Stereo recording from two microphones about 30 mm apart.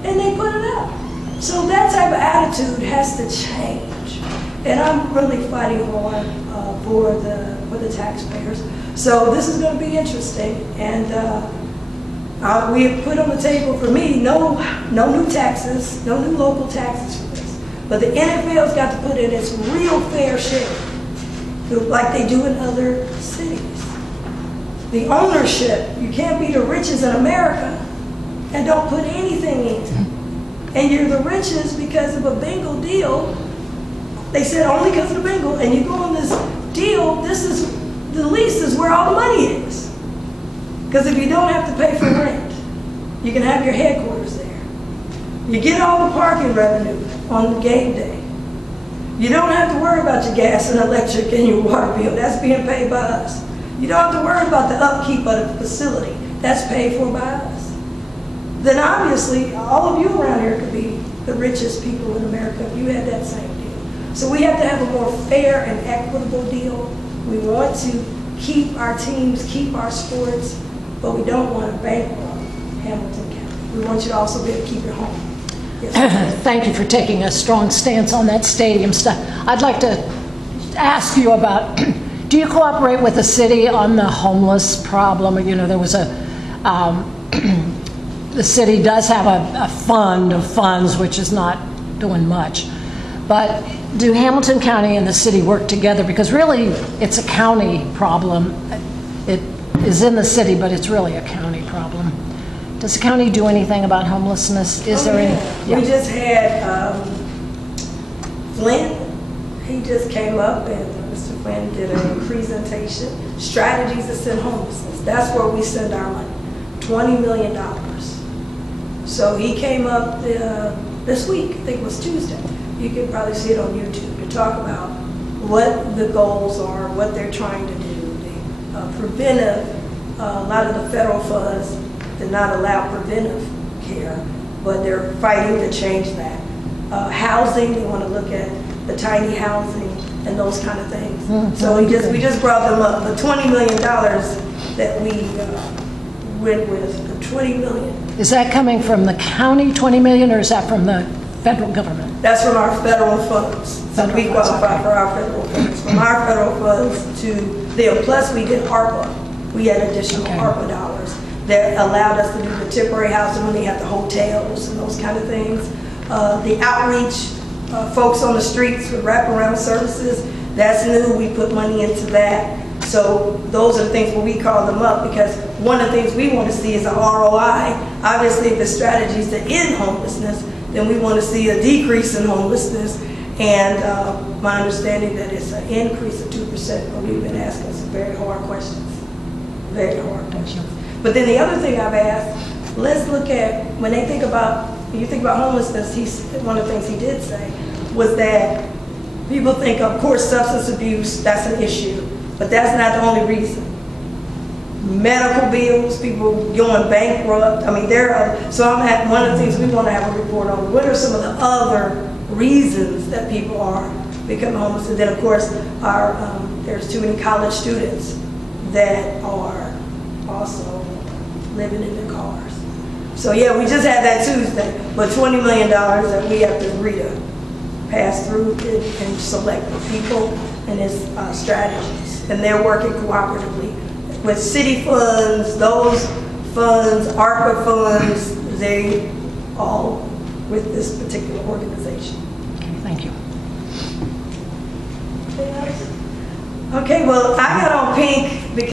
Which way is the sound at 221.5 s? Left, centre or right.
Centre.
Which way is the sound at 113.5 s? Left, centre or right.
Centre.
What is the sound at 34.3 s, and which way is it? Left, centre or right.
A woman's voice, centre.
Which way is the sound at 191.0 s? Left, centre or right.
Centre.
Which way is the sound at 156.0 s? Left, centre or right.
Centre.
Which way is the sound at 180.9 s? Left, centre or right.
Centre.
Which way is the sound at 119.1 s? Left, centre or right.
Centre.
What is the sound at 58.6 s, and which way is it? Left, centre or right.
A woman's voice, centre.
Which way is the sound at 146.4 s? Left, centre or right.
Centre.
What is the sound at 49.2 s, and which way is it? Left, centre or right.
A woman's voice, centre.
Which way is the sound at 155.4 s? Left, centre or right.
Centre.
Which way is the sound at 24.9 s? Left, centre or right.
Centre.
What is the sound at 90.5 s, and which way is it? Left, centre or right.
A woman's voice, centre.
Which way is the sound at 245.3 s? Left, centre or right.
Centre.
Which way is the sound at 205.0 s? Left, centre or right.
Centre.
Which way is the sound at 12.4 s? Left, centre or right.
Centre.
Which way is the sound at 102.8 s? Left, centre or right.
Centre.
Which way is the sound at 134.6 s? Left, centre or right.
Centre.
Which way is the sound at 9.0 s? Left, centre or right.
Centre.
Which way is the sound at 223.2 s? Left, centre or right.
Centre.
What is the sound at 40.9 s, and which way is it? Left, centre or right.
A woman's voice, centre.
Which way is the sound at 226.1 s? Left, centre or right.
Centre.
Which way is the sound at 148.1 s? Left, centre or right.
Centre.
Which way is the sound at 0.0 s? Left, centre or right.
Centre.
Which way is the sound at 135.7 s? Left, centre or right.
Centre.